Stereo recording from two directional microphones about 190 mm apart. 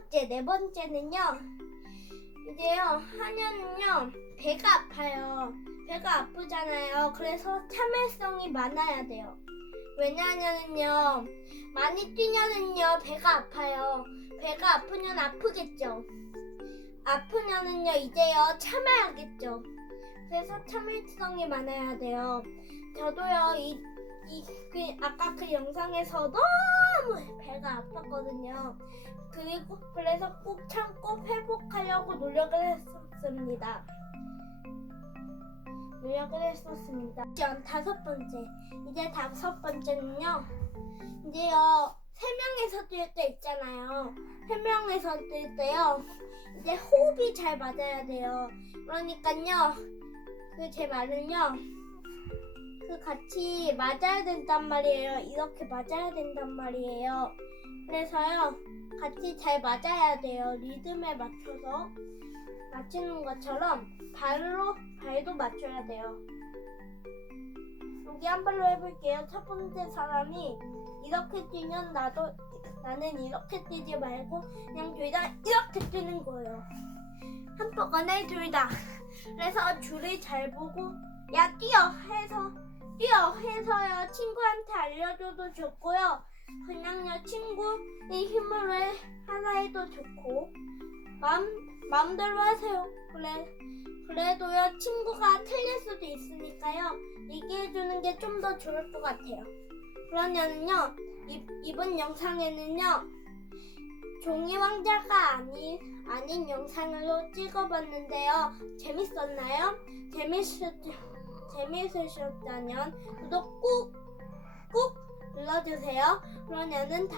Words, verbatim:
번째, 네 번째는요. 이제요, 하녀는요, 배가 아파요. 배가 아프잖아요. 그래서 참을성이 많아야 돼요. 왜냐하면요, 많이 뛰면은요, 배가 아파요. 배가 아프면 아프겠죠. 아프면은요, 이제요, 참아야겠죠. 그래서 참을성이 많아야 돼요. 저도요, 이, 이, 그, 아까 그 영상에서 너무 배가 아팠거든요. 그리고, 그래서 꼭 참고 회복하려고 노력을 했었습니다. 노력을 했었습니다. 다섯 번째. 이제 다섯 번째는요. 이제요, 세 명에서 뛸 때 있잖아요. 세 명에서 뛸 때요. 이제 호흡이 잘 맞아야 돼요. 그러니까요. 그 제 말은요. 그 같이 맞아야 된단 말이에요. 이렇게 맞아야 된단 말이에요. 그래서요. 같이 잘 맞아야 돼요. 리듬에 맞춰서 맞추는 것처럼 발로, 발도 맞춰야 돼요. 여기 한 발로 해볼게요. 첫 번째 사람이 이렇게 뛰면 나도 나는 이렇게 뛰지 말고 그냥 둘 다 이렇게 뛰는 거예요. 한꺼번에 둘 다. 그래서 줄을 잘 보고 야 뛰어 해서 뛰어 해서요 친구한테 알려줘도 좋고요. 그냥요 친구의 힘으로 하나 해도 좋고 마음 마음대로 하세요. 그래 그래도요 친구가 틀릴 수도 있으니까요 얘기해주는 게 좀 더 좋을 것 같아요. 그러면요 이, 이번 영상에는요 종이 왕자가 아닌 아닌 영상으로 찍어봤는데요. 재밌었나요? 재밌으 재밌으셨다면 구독 꾹 꾹 눌러주세요. 그러면은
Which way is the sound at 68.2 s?
15° left (ahead or behind).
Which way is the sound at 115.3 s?
20° left (ahead or behind).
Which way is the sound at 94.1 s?
20° left (ahead or behind).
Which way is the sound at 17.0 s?
20° left (ahead or behind).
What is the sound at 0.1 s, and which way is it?
Speech, 15° left (ahead or behind).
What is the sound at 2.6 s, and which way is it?
A child's voice, 15° left (ahead or behind).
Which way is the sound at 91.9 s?
20° left (ahead or behind).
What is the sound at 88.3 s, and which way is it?
A child's voice, 20° left (ahead or behind).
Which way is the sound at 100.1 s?
15° left (ahead or behind).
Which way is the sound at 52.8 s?
15° left (ahead or behind).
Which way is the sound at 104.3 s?
20° left (ahead or behind).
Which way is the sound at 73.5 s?
20° left (ahead or behind).